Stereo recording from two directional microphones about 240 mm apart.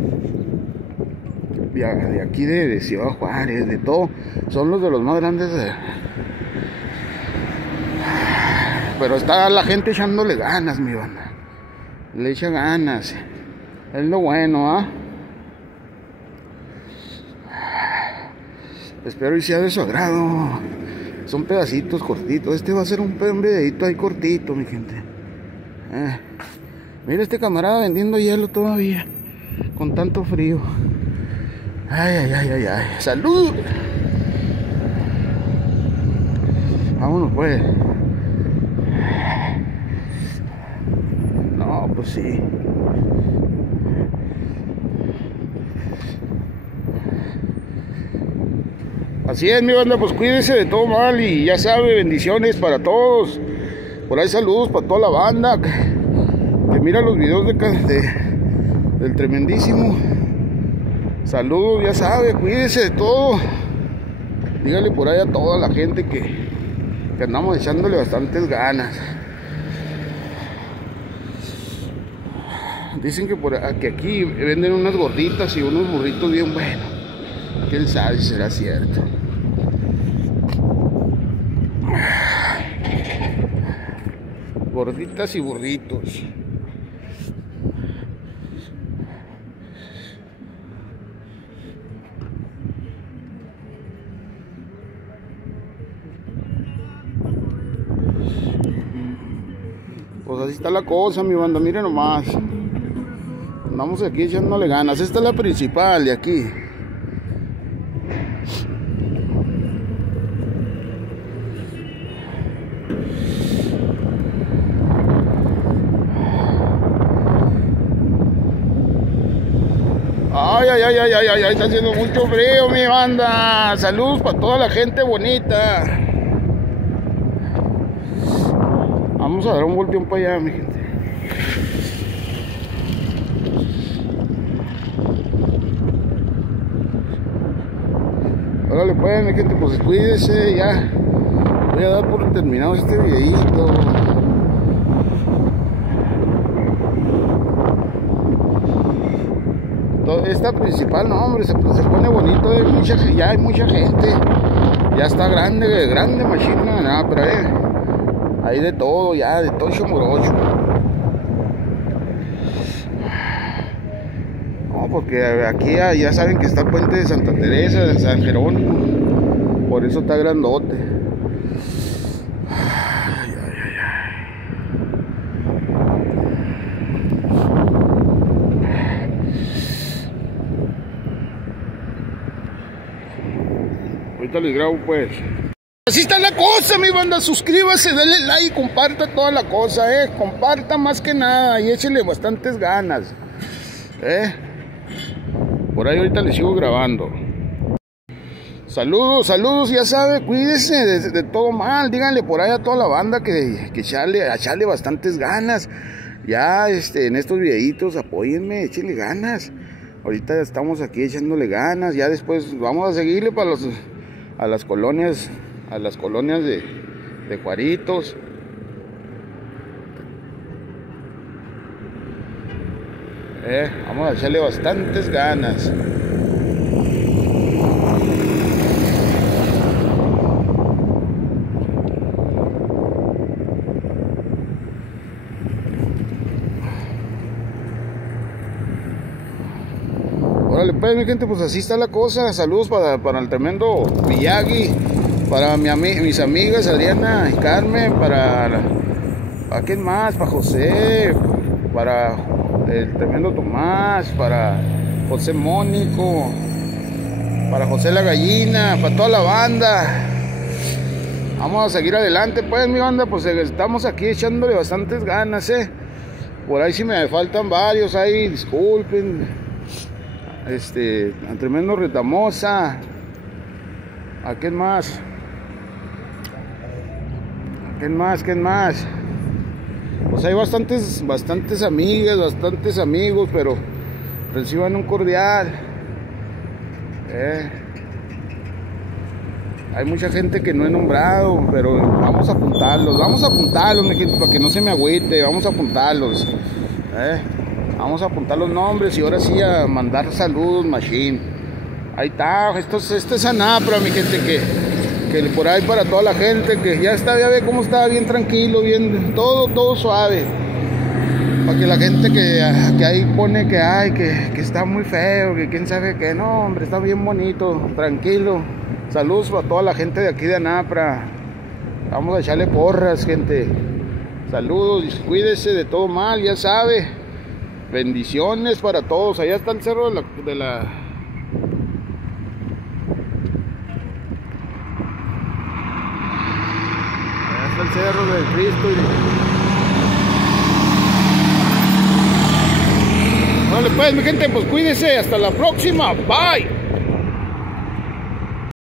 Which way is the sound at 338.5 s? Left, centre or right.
Right.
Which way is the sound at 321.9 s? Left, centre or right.
Centre.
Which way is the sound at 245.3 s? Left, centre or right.
Centre.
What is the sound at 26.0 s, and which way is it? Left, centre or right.
Speech, centre.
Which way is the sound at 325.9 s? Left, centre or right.
Centre.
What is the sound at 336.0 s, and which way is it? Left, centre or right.
Vehicle, right.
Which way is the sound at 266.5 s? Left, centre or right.
Centre.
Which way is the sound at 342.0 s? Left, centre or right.
Centre.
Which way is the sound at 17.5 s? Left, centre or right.
Centre.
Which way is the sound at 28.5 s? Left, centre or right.
Centre.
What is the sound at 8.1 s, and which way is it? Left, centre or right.
Speech, centre.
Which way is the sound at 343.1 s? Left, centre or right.
Left.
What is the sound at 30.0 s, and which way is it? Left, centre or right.
Speech, centre.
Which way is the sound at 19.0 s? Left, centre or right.
Centre.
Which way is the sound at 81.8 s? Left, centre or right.
Centre.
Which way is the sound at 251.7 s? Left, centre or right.
Centre.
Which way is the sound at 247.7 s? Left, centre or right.
Centre.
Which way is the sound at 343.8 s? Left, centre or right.
Centre.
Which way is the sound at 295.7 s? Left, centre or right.
Right.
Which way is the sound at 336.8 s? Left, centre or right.
Right.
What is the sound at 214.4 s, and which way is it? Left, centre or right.
Speech, centre.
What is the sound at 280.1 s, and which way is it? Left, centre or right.
Speech, centre.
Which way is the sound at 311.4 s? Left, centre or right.
Centre.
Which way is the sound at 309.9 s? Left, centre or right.
Centre.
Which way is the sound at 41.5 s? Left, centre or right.
Centre.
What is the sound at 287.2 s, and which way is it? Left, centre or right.
Speech, centre.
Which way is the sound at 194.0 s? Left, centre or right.
Centre.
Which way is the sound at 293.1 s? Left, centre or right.
Centre.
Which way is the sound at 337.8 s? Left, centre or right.
Right.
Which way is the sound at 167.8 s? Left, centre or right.
Centre.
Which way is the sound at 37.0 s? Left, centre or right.
Centre.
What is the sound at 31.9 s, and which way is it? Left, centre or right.
Speech, centre.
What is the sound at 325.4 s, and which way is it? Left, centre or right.
Speech, centre.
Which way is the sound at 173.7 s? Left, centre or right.
Centre.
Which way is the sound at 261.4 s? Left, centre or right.
Centre.